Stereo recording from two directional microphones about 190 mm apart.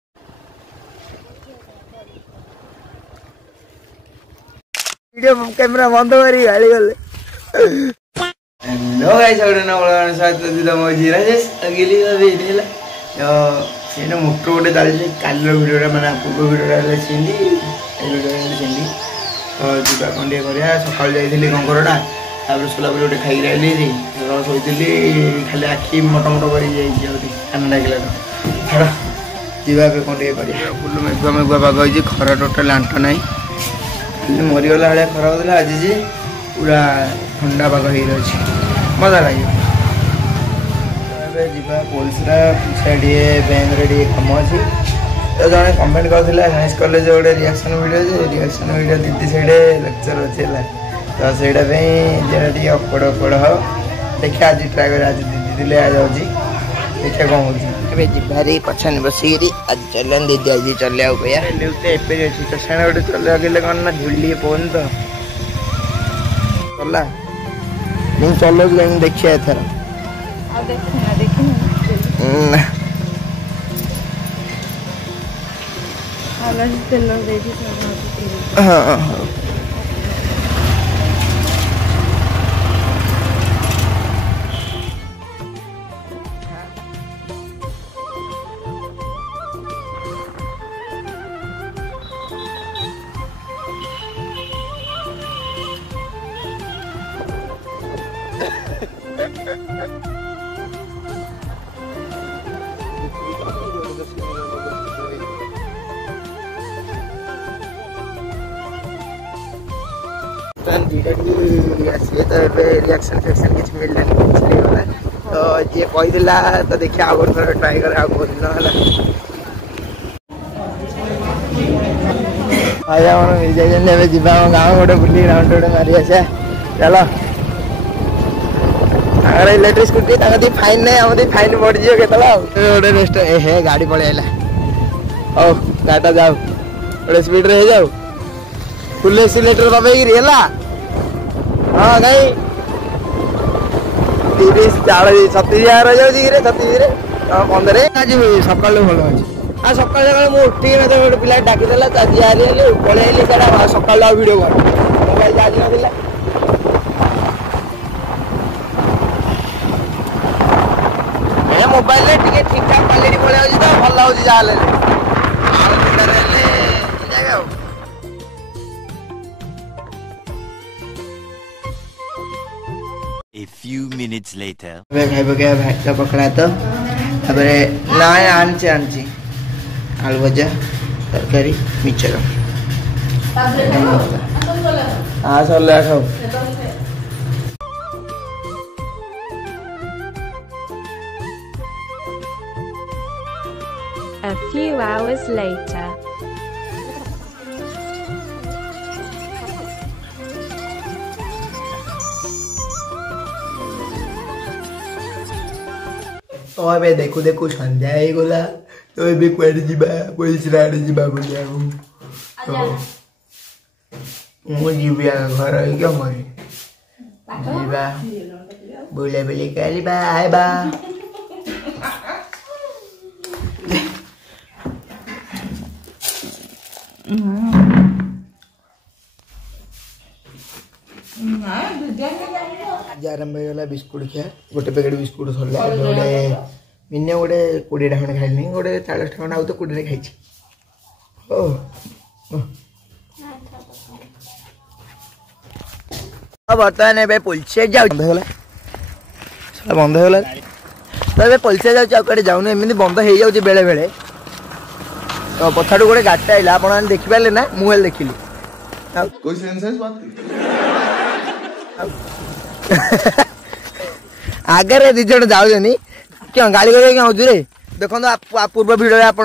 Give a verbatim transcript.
Video camera बंद करी गाड़ी गले हेलो गाइस അവിടെ നമ്മളാണ് സാധ്യത മോജിരാജസ് അഗിലി വീഡിയോല യോ सीन मोटोटे चलते कल भिडियो मैंने पूर्व भिडियो सेंडी सेंडी तो जीवा कौन टे कर सका जाइली कंकरटा सोला पूरी गोटे खाई रही शोली खाली आखि मोट मोट कर डाकिला तो जीवा कौन टे कर मेघुआ मेघुआ पाग हो खरा टोटाल आंट ना खाली मरीगला भाई खरा होता आज जी पूरा ठंडा पाग हो मजा लगे जीवा पोलसरा साइड बैंक रे कम अच्छी तो जड़े कमेंट करते साइंस कॉलेज गोटे रिएक्शन वीडियो रिएक्शन वीडियो दीदी साइड लेक्चर अच्छे तो सहीटा टे अकड़ अकड़ हो देखिए आज ट्राए कर आज दीदी दिले आ जाऊँगी देखिए कौन हो जीवारी पछाने बसिक आज चलान दीदी आज चलिया अच्छी चषा गोटे चलवा कौन ना झुली पवन तो चला चलो देखिए एथर हाँ रिएक्शन फेक्शन किसी मिलने गला तो जी कहीदेला तो देखिए आग ट्राए कर दिन भाई मिल जाए जीवा गाँव गोटे बुले राउंड गोटे मारी आसा चलो इलेक्ट्रिक स्कूटी फाइन नहीं आम फाइन बढ़ जाए गोटे रेस्ट हे गाड़ी पलैला हो गाड़ी जाऊ गोटे स्पीड रे जाऊ फुल एक्सीलेटर दबाई है हाँ कहीं तीस चालीस छत्तीस हजार जाऊँगी छत्तीस पंद्रह आज सका भल अच्छे हाँ सका मुझे उठी गोटे पिला डाकीदेला यारी पलैली सका भिडियो कर मोबाइल चार्ज ना मोबाइल ठीक ठाक क्वालिटी पलि तो भल हो जहाँ A few minutes later. मैं खाई बगैर भात का पकड़ा तो अबे ना आंची आंची आलू भजा तरकारी मिक्सचर हाँ सब ले खाओ A few hours later. तो अबे देखो देखो संध्या हो गला तो ये कड़े जा पुलिस आड़े जा बोलिया तो मुझे घर क्या करी जा बुले बुले करवा आएबा आरंभ होगा बिस्कुट खिया गोटे पैकेट बिस्कुट सरला गोटे मिनिमम गोटे कोड़े खंडे खाइली गोटे चालीस टाँग आउ तो कोड़े खाई बर्तमान ए पुलिस जाऊला बंद होगा तो ये पुलिस जाऊँ जाऊन एमती बंद हो जाऊँ बेले बेले तो पछाड़ू गोटे गाड़ी आइला आप देखिपारे ना मुझे देखिली आगे दी जन जाऊनी क्या गाड़ी कर देखो पूर्व भिडियो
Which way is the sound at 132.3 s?
30° right (ahead or behind).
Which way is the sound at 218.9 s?
5° left (ahead or behind).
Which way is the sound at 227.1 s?
40° right (ahead or behind).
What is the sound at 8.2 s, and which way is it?
Speech, centre (ahead or behind).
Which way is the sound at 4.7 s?
Centre (ahead or behind).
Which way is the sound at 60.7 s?
5° left (ahead or behind).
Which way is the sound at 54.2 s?
15° left (ahead or behind).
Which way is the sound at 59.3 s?
25° left (ahead or behind).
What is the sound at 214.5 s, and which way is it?
A man's voice, 5° left (ahead or behind).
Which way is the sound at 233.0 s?
5° right (ahead or behind).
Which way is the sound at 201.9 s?
Centre (ahead or behind).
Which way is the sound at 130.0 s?
25° right (ahead or behind).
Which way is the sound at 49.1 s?
10° left (ahead or behind).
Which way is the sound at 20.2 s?
Centre (ahead or behind).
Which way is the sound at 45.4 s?
10° left (ahead or behind).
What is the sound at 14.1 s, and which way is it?
Speech, 5° left (ahead or behind).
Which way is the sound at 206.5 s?
5° left (ahead or behind).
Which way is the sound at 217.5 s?
5° left (ahead or behind).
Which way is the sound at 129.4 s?
15° right (ahead or behind).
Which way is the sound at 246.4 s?
10° left (ahead or behind).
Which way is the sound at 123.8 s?
25° right (ahead or behind).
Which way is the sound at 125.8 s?
20° right (ahead or behind).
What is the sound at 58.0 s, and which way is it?
Speech, 15° left (ahead or behind).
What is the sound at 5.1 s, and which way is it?
Speech, 15° left (ahead or behind).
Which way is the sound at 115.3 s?
15° left (ahead or behind).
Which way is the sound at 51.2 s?
10° left (ahead or behind).